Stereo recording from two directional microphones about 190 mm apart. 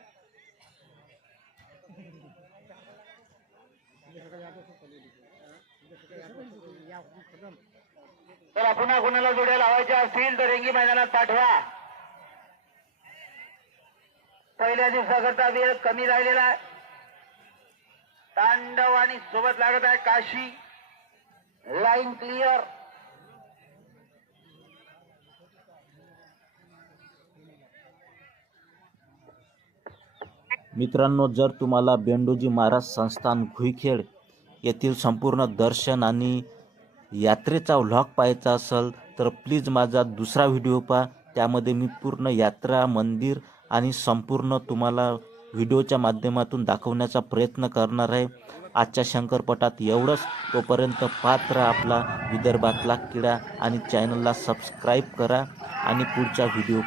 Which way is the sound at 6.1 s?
30° right (ahead or behind).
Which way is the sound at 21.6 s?
35° right (ahead or behind).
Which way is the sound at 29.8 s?
35° right (ahead or behind).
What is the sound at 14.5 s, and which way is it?
A man's voice, 40° right (ahead or behind).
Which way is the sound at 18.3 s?
40° right (ahead or behind).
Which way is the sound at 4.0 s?
30° right (ahead or behind).